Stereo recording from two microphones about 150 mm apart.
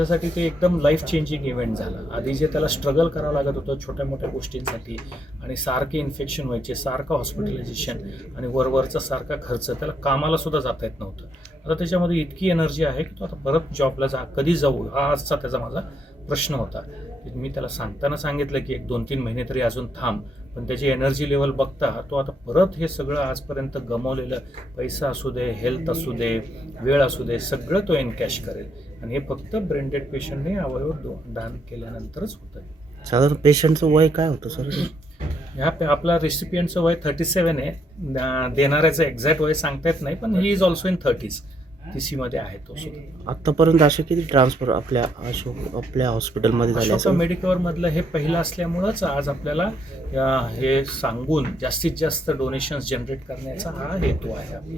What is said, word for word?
त्यासाठी ते एकदम लाईफ चेंजिंग इव्हेंट झालं. आधी जे त्याला स्ट्रगल करावं लागत होतं छोट्या मोठ्या गोष्टींसाठी आणि सारखे इन्फेक्शन व्हायचे, सारखं हॉस्पिटलायझेशन आणि वरवरचा सारखा खर्च, त्याला कामाला सुद्धा जाता येत नव्हतं. आता त्याच्यामध्ये इतकी एनर्जी आहे की तो आता परत जॉबला जा, कधी जाऊ हा आजचा त्याचा माझा प्रश्न होता. मी त्याला सांगताना सांगितलं की एक दोन तीन महिने तरी अजून थांब, पण त्याची एनर्जी लेवल बघता तो आता परत हे सगळं आजपर्यंत गमावलेलं पैसा असू दे, हेल्थ असू दे, वेळ असू दे, सगळं तो एनकॅश करेल. आणि हे फक्त ब्रेनडेड पेशंटने अवयव दान केल्यानंतरच होतं. साधारण पेशंटचं वय काय होतं सर? ह्या आपला रेसिपियंटचं वय थर्टी सेवन आहे. देणाऱ्याचं एक्झॅक्ट वय सांगता येत नाही, पण he is also in thirties, तिसीमध्ये आहे तो सुद्धा. आत्तापर्यंत असे किती ट्रान्सफर आपल्या अशोक आपल्या हॉस्पिटलमध्ये झाले? अशोक मेडिकवरमधलं हे पहिलं असल्यामुळंच आज आपल्याला हे सांगून जास्तीत जास्त डोनेशन्स जनरेट करण्याचा हा हेतू आहे.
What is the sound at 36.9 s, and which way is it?
Speech, 35° left (ahead or behind).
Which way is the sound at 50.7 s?
35° left (ahead or behind).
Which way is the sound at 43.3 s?
25° right (ahead or behind).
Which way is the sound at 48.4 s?
35° left (ahead or behind).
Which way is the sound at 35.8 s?
35° left (ahead or behind).